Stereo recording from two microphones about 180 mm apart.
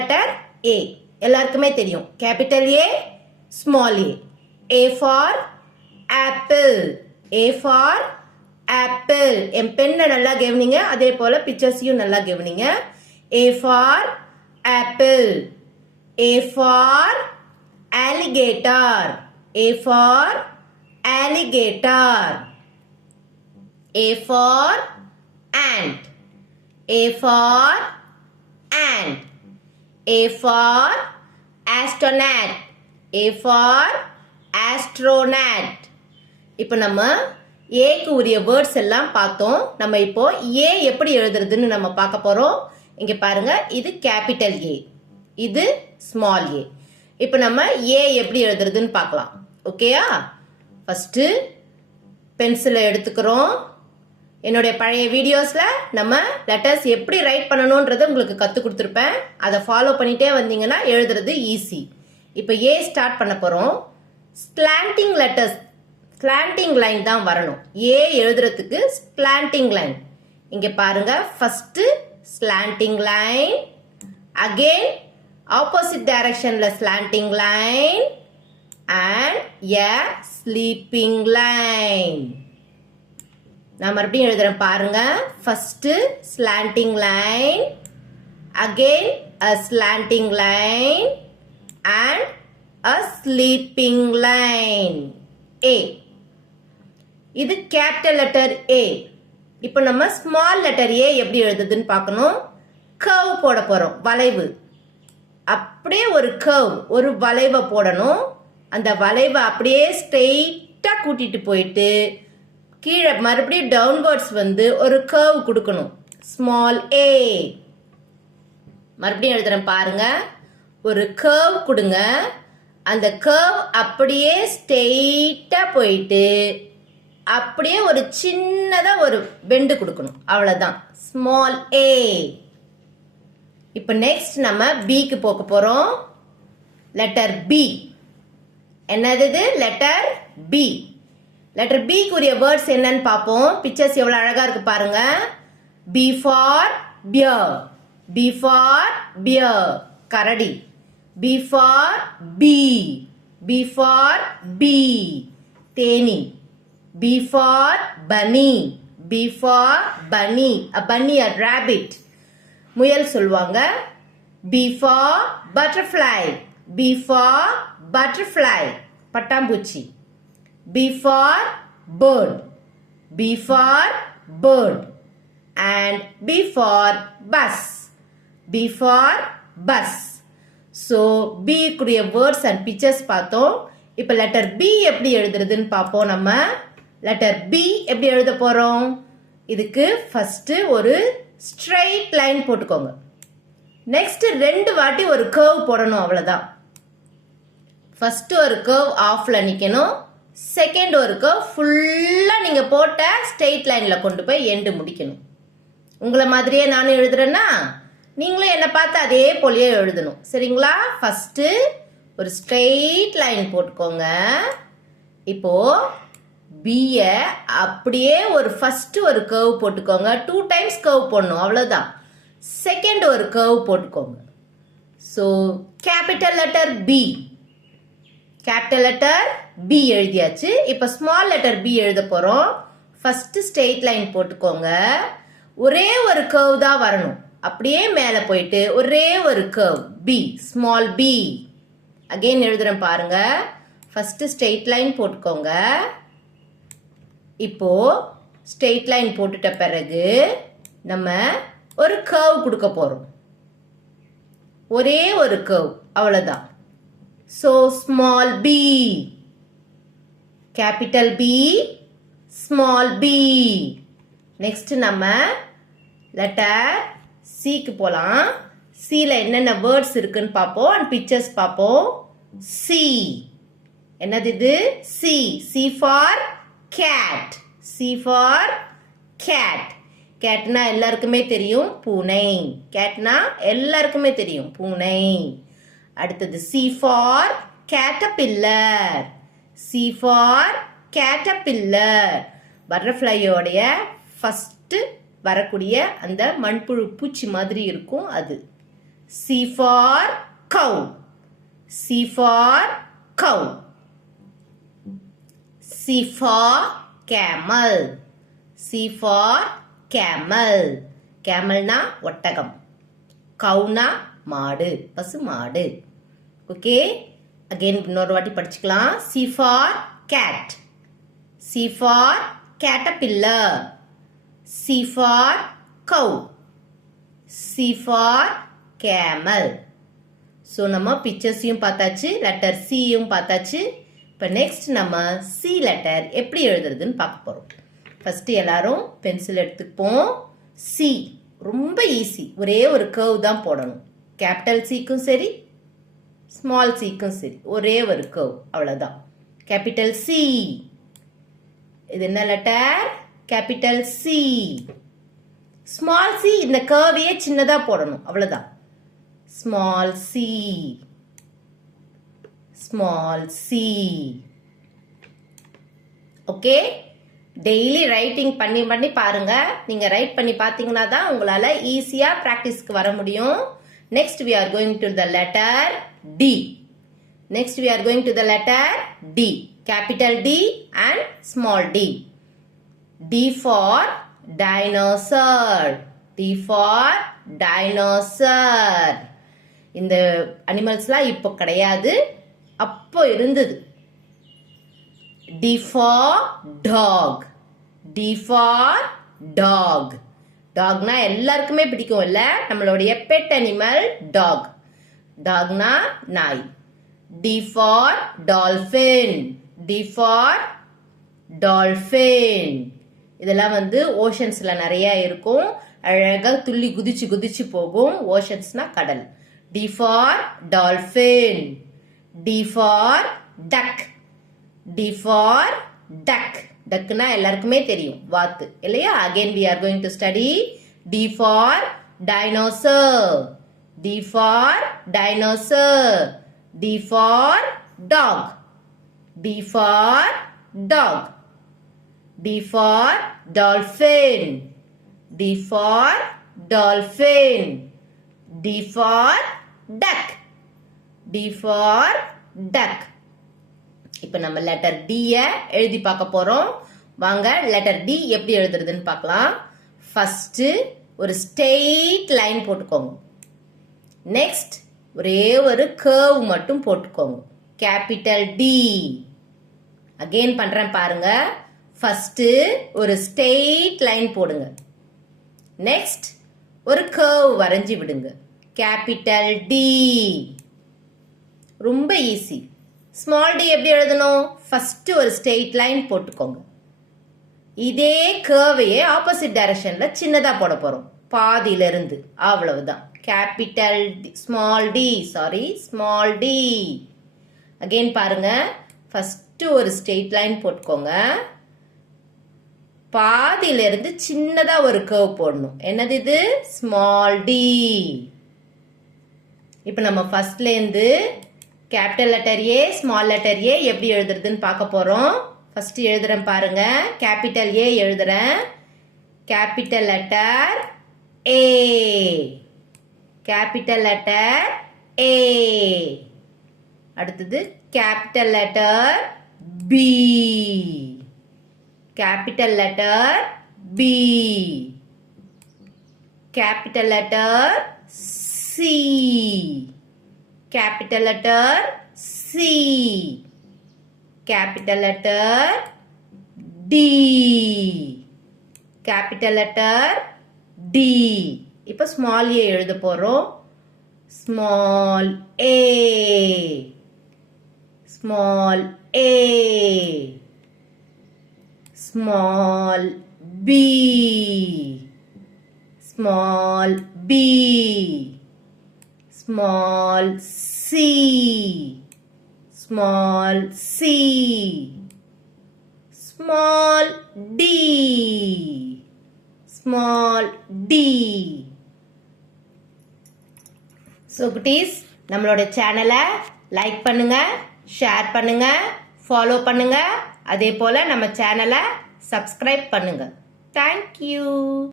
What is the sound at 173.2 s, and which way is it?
A woman's voice, 10° right (ahead or behind).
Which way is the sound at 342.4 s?
15° right (ahead or behind).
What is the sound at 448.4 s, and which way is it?
A woman's voice, 15° right (ahead or behind).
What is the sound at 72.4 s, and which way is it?
A woman's voice, 15° right (ahead or behind).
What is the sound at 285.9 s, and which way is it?
Speech, 15° right (ahead or behind).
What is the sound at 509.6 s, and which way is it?
A woman's voice, 15° right (ahead or behind).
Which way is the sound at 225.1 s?
15° right (ahead or behind).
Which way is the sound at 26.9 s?
15° right (ahead or behind).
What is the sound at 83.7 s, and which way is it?
A woman's voice, 10° right (ahead or behind).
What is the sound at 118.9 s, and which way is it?
A woman's voice, 10° right (ahead or behind).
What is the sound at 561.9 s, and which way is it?
Speech, 15° right (ahead or behind).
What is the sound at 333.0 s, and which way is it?
A woman's voice, 15° right (ahead or behind).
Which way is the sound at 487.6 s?
15° right (ahead or behind).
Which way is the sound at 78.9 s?
10° right (ahead or behind).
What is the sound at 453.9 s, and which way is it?
A woman's voice, 15° right (ahead or behind).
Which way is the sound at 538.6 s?
15° right (ahead or behind).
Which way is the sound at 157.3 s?
15° right (ahead or behind).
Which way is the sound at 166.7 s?
10° right (ahead or behind).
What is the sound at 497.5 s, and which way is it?
A woman's voice, 15° right (ahead or behind).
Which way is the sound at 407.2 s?
15° right (ahead or behind).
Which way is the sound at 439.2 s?
15° right (ahead or behind).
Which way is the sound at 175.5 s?
15° right (ahead or behind).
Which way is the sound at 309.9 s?
15° right (ahead or behind).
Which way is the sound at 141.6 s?
15° right (ahead or behind).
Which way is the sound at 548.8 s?
15° right (ahead or behind).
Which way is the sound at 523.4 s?
15° right (ahead or behind).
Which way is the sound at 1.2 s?
15° right (ahead or behind).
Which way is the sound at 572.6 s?
15° right (ahead or behind).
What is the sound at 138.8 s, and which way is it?
A woman's voice, 15° right (ahead or behind).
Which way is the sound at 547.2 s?
15° right (ahead or behind).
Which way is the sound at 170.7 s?
10° right (ahead or behind).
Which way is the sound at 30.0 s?
15° right (ahead or behind).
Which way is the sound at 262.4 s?
10° right (ahead or behind).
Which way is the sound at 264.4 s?
10° right (ahead or behind).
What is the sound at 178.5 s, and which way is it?
A woman's voice, 15° right (ahead or behind).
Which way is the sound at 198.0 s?
15° right (ahead or behind).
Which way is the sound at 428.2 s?
15° right (ahead or behind).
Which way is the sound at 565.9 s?
15° right (ahead or behind).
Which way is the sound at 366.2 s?
15° right (ahead or behind).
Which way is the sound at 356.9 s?
15° right (ahead or behind).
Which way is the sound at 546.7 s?
15° right (ahead or behind).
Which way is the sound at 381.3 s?
15° right (ahead or behind).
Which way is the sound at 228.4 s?
15° right (ahead or behind).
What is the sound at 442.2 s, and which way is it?
A woman's voice, 15° right (ahead or behind).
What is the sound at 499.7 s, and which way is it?
A woman's voice, 15° right (ahead or behind).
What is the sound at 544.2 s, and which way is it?
A woman's voice, 15° right (ahead or behind).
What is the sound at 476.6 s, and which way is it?
A woman's voice, 15° right (ahead or behind).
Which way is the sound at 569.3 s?
15° right (ahead or behind).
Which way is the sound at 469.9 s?
15° right (ahead or behind).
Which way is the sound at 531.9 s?
15° right (ahead or behind).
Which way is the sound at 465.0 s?
20° right (ahead or behind).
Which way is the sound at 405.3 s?
15° right (ahead or behind).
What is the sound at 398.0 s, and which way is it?
A woman's voice, 15° right (ahead or behind).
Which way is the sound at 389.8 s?
15° right (ahead or behind).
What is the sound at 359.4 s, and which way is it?
A woman's voice, 15° right (ahead or behind).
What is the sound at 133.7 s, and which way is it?
A woman's voice, 15° right (ahead or behind).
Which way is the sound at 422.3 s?
15° right (ahead or behind).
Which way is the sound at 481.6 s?
15° right (ahead or behind).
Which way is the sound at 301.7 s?
15° right (ahead or behind).